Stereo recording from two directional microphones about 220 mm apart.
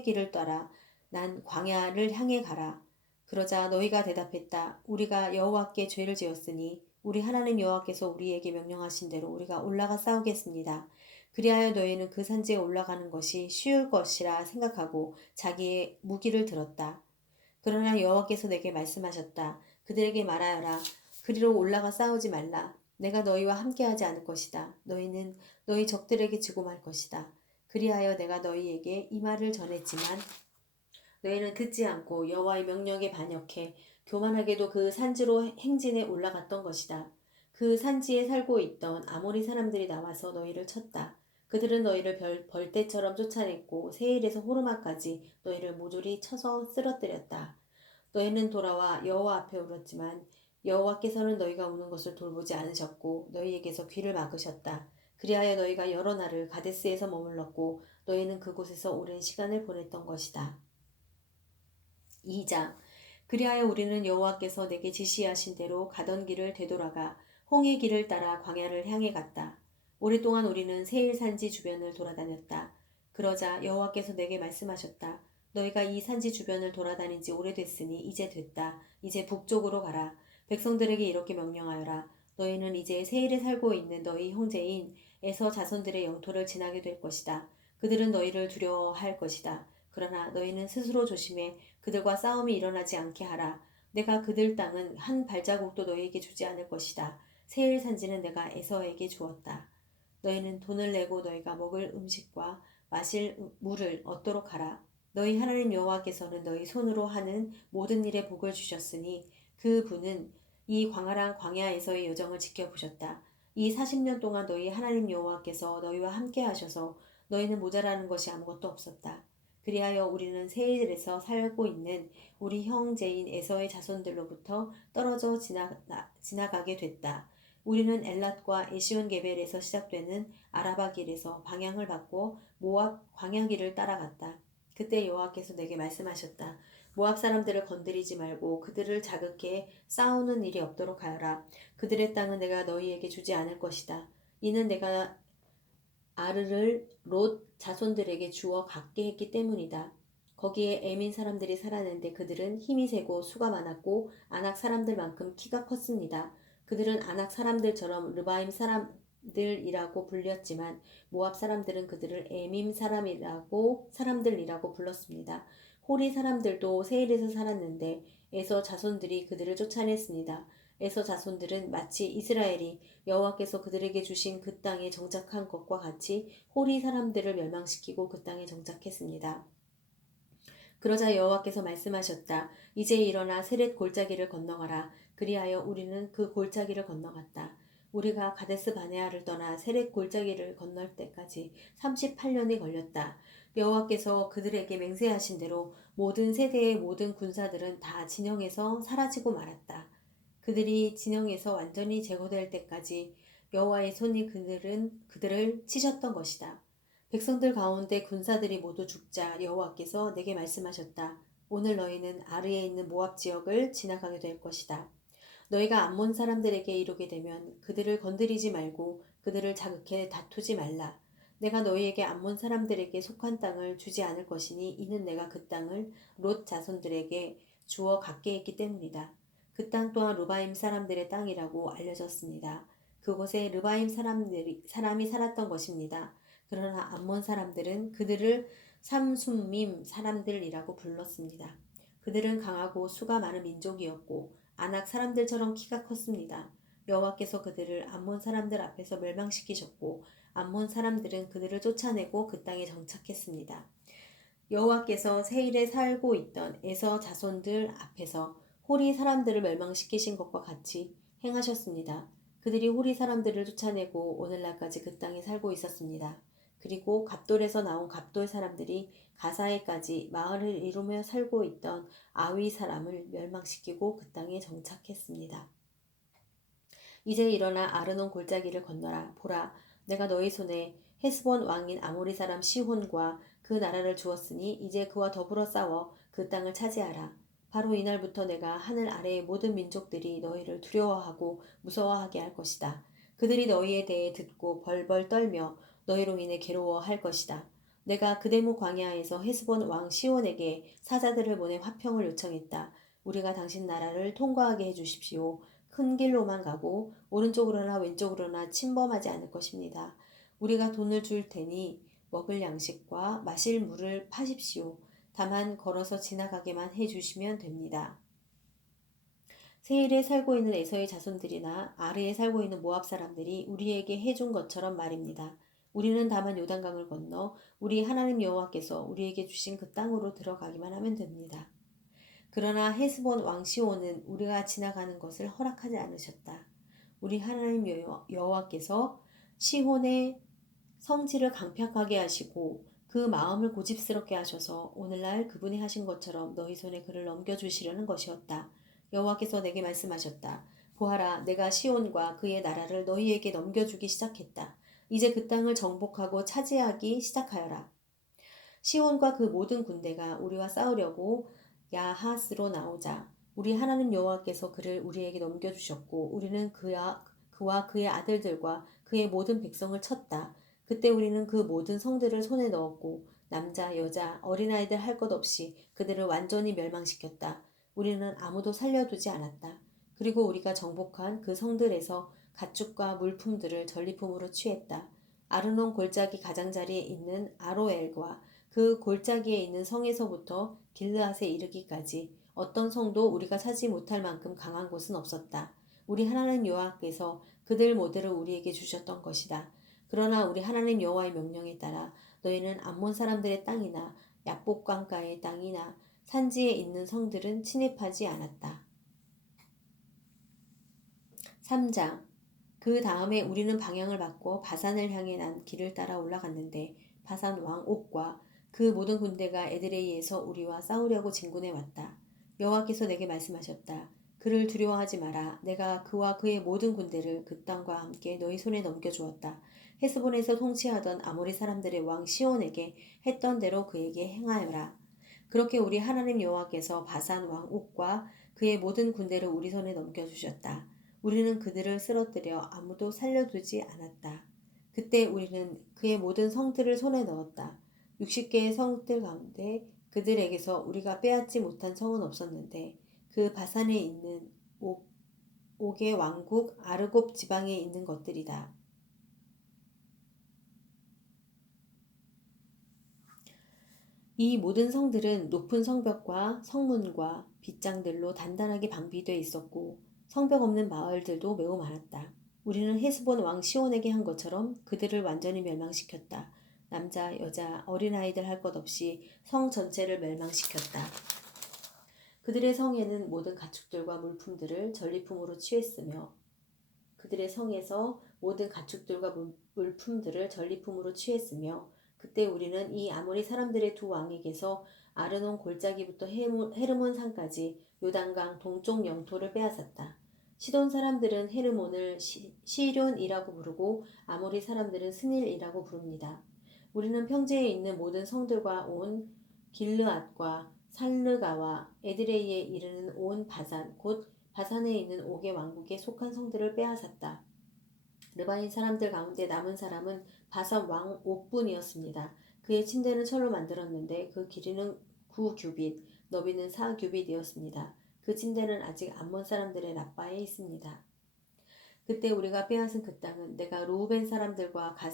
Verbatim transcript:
길을 떠라. 난 광야를 향해 가라. 그러자 너희가 대답했다. 우리가 여호와께 죄를 지었으니 우리 하나님 여호와께서 우리에게 명령하신 대로 우리가 올라가 싸우겠습니다. 그리하여 너희는 그 산지에 올라가는 것이 쉬울 것이라 생각하고 자기의 무기를 들었다. 그러나 여호와께서 내게 말씀하셨다. 그들에게 말하여라. 그리로 올라가 싸우지 말라. 내가 너희와 함께하지 않을 것이다. 너희는 너희 적들에게 지고 말 것이다. 그리하여 내가 너희에게 이 말을 전했지만 너희는 듣지 않고 여호와의 명령에 반역해 교만하게도 그 산지로 행진해 올라갔던 것이다. 그 산지에 살고 있던 아모리 사람들이 나와서 너희를 쳤다. 그들은 너희를 벌, 벌떼처럼 쫓아냈고 세일에서 호르마까지 너희를 모조리 쳐서 쓰러뜨렸다. 너희는 돌아와 여호와 앞에 울었지만 여호와께서는 너희가 우는 것을 돌보지 않으셨고 너희에게서 귀를 막으셨다. 그리하여 너희가 여러 날을 가데스에서 머물렀고 너희는 그곳에서 오랜 시간을 보냈던 것이다. 이 장. 그리하여 우리는 여호와께서 내게 지시하신 대로 가던 길을 되돌아가 홍해 길을 따라 광야를 향해 갔다. 오랫동안 우리는 세일 산지 주변을 돌아다녔다. 그러자 여호와께서 내게 말씀하셨다. 너희가 이 산지 주변을 돌아다닌 지 오래됐으니 이제 됐다. 이제 북쪽으로 가라. 백성들에게 이렇게 명령하여라. 너희는 이제 세일에 살고 있는 너희 형제인 에서 자손들의 영토를 지나게 될 것이다. 그들은 너희를 두려워할 것이다. 그러나 너희는 스스로 조심해 그들과 싸움이 일어나지 않게 하라. 내가 그들 땅은 한 발자국도 너희에게 주지 않을 것이다. 세일 산지는 내가 에서에게 주었다. 너희는 돈을 내고 너희가 먹을 음식과 마실 물을 얻도록 하라. 너희 하나님 여호와께서는 너희 손으로 하는 모든 일에 복을 주셨으니 그 분은 이 광활한 광야에서의 여정을 지켜보셨다. 이 사십 년 동안 너희 하나님 여호와께서 너희와 함께 하셔서 너희는 모자라는 것이 아무것도 없었다. 그리하여 우리는 세일에서 살고 있는 우리 형제인 에서의 자손들로부터 떨어져 지나가, 지나가게 됐다. 우리는 엘랏과 에시온게벨에서 시작되는 아라바 길에서 방향을 바꿔 모압 광야길을 따라갔다. 그때 여호와께서 내게 말씀하셨다. 모압 사람들을 건드리지 말고 그들을 자극해 싸우는 일이 없도록 하여라. 그들의 땅은 내가 너희에게 주지 않을 것이다. 이는 내가 아르를 롯 자손들에게 주어 갖게 했기 때문이다. 거기에 에민 사람들이 살았는데 그들은 힘이 세고 수가 많았고 아낙 사람들만큼 키가 컸습니다. 그들은 아낙 사람들처럼 르바임 사람들이라고 불렸지만 모압 사람들은 그들을 에밈 사람이라고 사람들이라고 불렀습니다. 호리 사람들도 세일에서 살았는데 에서 자손들이 그들을 쫓아냈습니다. 에서 자손들은 마치 이스라엘이 여호와께서 그들에게 주신 그 땅에 정착한 것과 같이 호리 사람들을 멸망시키고 그 땅에 정착했습니다. 그러자 여호와께서 말씀하셨다. 이제 일어나 세렛 골짜기를 건너가라. 그리하여 우리는 그 골짜기를 건너갔다. 우리가 가데스 바네아를 떠나 세렛 골짜기를 건널 때까지 삼십팔 년이 걸렸다. 여호와께서 그들에게 맹세하신 대로 모든 세대의 모든 군사들은 다 진영에서 사라지고 말았다. 그들이 진영에서 완전히 제거될 때까지 여호와의 손이 그들은 그들을 치셨던 것이다. 백성들 가운데 군사들이 모두 죽자 여호와께서 내게 말씀하셨다. 오늘 너희는 아르에 있는 모압 지역을 지나가게 될 것이다. 너희가 암몬 사람들에게 이르게 되면 그들을 건드리지 말고 그들을 자극해 다투지 말라. 내가 너희에게 암몬 사람들에게 속한 땅을 주지 않을 것이니 이는 내가 그 땅을 롯 자손들에게 주어 갖게 했기 때문이다. 그 땅 또한 르바임 사람들의 땅이라고 알려졌습니다. 그곳에 르바임 사람들이, 사람이 살았던 것입니다. 그러나 암몬 사람들은 그들을 삼숨밈 사람들이라고 불렀습니다. 그들은 강하고 수가 많은 민족이었고 아낙 사람들처럼 키가 컸습니다. 여호와께서 그들을 암몬 사람들 앞에서 멸망시키셨고 암몬 사람들은 그들을 쫓아내고 그 땅에 정착했습니다. 여호와께서 세일에 살고 있던 에서 자손들 앞에서 호리 사람들을 멸망시키신 것과 같이 행하셨습니다. 그들이 호리 사람들을 쫓아내고 오늘날까지 그 땅에 살고 있었습니다. 그리고 갑돌에서 나온 갑돌 사람들이 가사에까지 마을을 이루며 살고 있던 아위 사람을 멸망시키고 그 땅에 정착했습니다. 이제 일어나 아르논 골짜기를 건너라. 보라, 내가 너희 손에 헤스본 왕인 아모리 사람 시혼과 그 나라를 주었으니 이제 그와 더불어 싸워 그 땅을 차지하라. 바로 이날부터 내가 하늘 아래의 모든 민족들이 너희를 두려워하고 무서워하게 할 것이다. 그들이 너희에 대해 듣고 벌벌 떨며 너희로 인해 괴로워할 것이다. 내가 그데모 광야에서 헤스본 왕 시혼에게 사자들을 보내 화평을 요청했다. 우리가 당신 나라를 통과하게 해주십시오. 큰 길로만 가고 오른쪽으로나 왼쪽으로나 침범하지 않을 것입니다. 우리가 돈을 줄 테니 먹을 양식과 마실 물을 파십시오. 다만 걸어서 지나가게만 해주시면 됩니다. 세일에 살고 있는 에서의 자손들이나 아르에 살고 있는 모압 사람들이 우리에게 해준 것처럼 말입니다. 우리는 다만 요단강을 건너 우리 하나님 여호와께서 우리에게 주신 그 땅으로 들어가기만 하면 됩니다. 그러나 헤스본 왕 시혼은 우리가 지나가는 것을 허락하지 않으셨다. 우리 하나님 여호와께서 시혼의 성질을 강팍하게 하시고 그 마음을 고집스럽게 하셔서 오늘날 그분이 하신 것처럼 너희 손에 그를 넘겨주시려는 것이었다. 여호와께서 내게 말씀하셨다. 보아라, 내가 시혼과 그의 나라를 너희에게 넘겨주기 시작했다. 이제 그 땅을 정복하고 차지하기 시작하여라. 시혼과 그 모든 군대가 우리와 싸우려고 야하스로 나오자 우리 하나님 여호와께서 그를 우리에게 넘겨주셨고 우리는 그와, 그와 그의 아들들과 그의 모든 백성을 쳤다. 그때 우리는 그 모든 성들을 손에 넣었고 남자, 여자, 어린아이들 할 것 없이 그들을 완전히 멸망시켰다. 우리는 아무도 살려두지 않았다. 그리고 우리가 정복한 그 성들에서 가축과 물품들을 전리품으로 취했다. 아르논 골짜기 가장자리에 있는 아로엘과 그 골짜기에 있는 성에서부터 길르앗에 이르기까지 어떤 성도 우리가 차지 못할 만큼 강한 곳은 없었다. 우리 하나님 여호와께서 그들 모두를 우리에게 주셨던 것이다. 그러나 우리 하나님 여호와의 명령에 따라 너희는 암몬 사람들의 땅이나 야복강가의 땅이나 산지에 있는 성들은 침입하지 않았다. 삼 장. 그 다음에 우리는 방향을 바꿔 바산을 향해 난 길을 따라 올라갔는데 바산 왕 옥과 그 모든 군대가 에드레이에서 우리와 싸우려고 진군해 왔다. 여호와께서 내게 말씀하셨다. 그를 두려워하지 마라. 내가 그와 그의 모든 군대를 그 땅과 함께 너희 손에 넘겨주었다. 헤스본에서 통치하던 아모리 사람들의 왕 시혼에게 했던 대로 그에게 행하여라. 그렇게 우리 하나님 여호와께서 바산 왕 옥과 그의 모든 군대를 우리 손에 넘겨주셨다. 우리는 그들을 쓰러뜨려 아무도 살려두지 않았다. 그때 우리는 그의 모든 성들을 손에 넣었다. 육십 개의 성들 가운데 그들에게서 우리가 빼앗지 못한 성은 없었는데 그 바산에 있는 옥, 옥의 왕국 아르곱 지방에 있는 것들이다. 이 모든 성들은 높은 성벽과 성문과 빗장들로 단단하게 방비되어 있었고 성벽 없는 마을들도 매우 많았다. 우리는 헤스본 왕 시혼에게 한 것처럼 그들을 완전히 멸망시켰다. 남자, 여자, 어린아이들 할 것 없이 성 전체를 멸망시켰다. 그들의 성에는 모든 가축들과 물품들을 전리품으로 취했으며 그들의 성에서 모든 가축들과 물품들을 전리품으로 취했으며 그때 우리는 이 아모리 사람들의 두 왕에게서 아르논 골짜기부터 헤르몬 산까지 요단강 동쪽 영토를 빼앗았다. 시돈 사람들은 헤르몬을 시, 시련이라고 부르고 아모리 사람들은 스닐이라고 부릅니다. 우리는 평지에 있는 모든 성들과 온 길르앗과 살르가와 에드레이에 이르는 온 바산, 곧 바산에 있는 옥의 왕국에 속한 성들을 빼앗았다. 르바인 사람들 가운데 남은 사람은 바산 왕 옥뿐이었습니다. 그의 침대는 철로 만들었는데 그 길이는 구 규빗, 너비는 사 규빗이었습니다. 그 침대는 아직 암몬 사람들의 라빠에 있습니다. 그때 우리가 빼앗은 그 땅은 내가 루우벤 사람들과 갓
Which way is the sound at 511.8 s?
30° left (ahead or behind).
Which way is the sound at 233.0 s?
35° left (ahead or behind).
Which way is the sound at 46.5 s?
30° left (ahead or behind).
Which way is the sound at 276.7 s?
30° left (ahead or behind).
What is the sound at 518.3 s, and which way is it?
Speech, 30° left (ahead or behind).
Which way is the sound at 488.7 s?
25° left (ahead or behind).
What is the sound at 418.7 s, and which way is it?
Speech, 40° left (ahead or behind).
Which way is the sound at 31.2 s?
35° left (ahead or behind).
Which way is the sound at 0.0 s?
35° left (ahead or behind).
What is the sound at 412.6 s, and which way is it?
Speech, 40° left (ahead or behind).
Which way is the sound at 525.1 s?
30° left (ahead or behind).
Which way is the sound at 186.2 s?
30° left (ahead or behind).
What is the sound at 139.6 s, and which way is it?
Speech, 35° left (ahead or behind).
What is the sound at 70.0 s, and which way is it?
A woman's voice, 40° left (ahead or behind).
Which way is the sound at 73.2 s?
40° left (ahead or behind).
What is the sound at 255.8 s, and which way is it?
Speech, 40° left (ahead or behind).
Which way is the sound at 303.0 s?
30° left (ahead or behind).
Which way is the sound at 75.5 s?
40° left (ahead or behind).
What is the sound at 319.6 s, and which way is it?
Speech, 35° left (ahead or behind).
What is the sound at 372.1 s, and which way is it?
Speech, 30° left (ahead or behind).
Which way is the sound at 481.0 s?
15° left (ahead or behind).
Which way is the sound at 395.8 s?
30° left (ahead or behind).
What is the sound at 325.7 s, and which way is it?
Speech, 35° left (ahead or behind).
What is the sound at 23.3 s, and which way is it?
Speech, 35° left (ahead or behind).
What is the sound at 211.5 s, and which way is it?
Speech, 35° left (ahead or behind).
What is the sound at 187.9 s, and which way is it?
Speech, 30° left (ahead or behind).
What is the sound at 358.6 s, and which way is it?
Speech, 35° left (ahead or behind).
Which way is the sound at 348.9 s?
35° left (ahead or behind).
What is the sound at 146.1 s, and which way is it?
Speech, 30° left (ahead or behind).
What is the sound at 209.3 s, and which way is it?
Speech, 35° left (ahead or behind).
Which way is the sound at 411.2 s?
35° left (ahead or behind).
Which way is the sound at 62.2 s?
40° left (ahead or behind).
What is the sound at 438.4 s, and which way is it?
Speech, 40° left (ahead or behind).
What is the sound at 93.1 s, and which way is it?
A woman's voice, 40° left (ahead or behind).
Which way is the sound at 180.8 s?
30° left (ahead or behind).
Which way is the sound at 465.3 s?
35° left (ahead or behind).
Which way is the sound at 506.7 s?
30° left (ahead or behind).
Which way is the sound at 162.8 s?
30° left (ahead or behind).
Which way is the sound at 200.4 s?
40° left (ahead or behind).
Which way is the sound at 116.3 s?
40° left (ahead or behind).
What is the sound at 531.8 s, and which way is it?
Speech, 40° left (ahead or behind).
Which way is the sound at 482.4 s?
35° left (ahead or behind).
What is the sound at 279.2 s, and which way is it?
A woman's voice, 35° left (ahead or behind).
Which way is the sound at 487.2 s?
30° left (ahead or behind).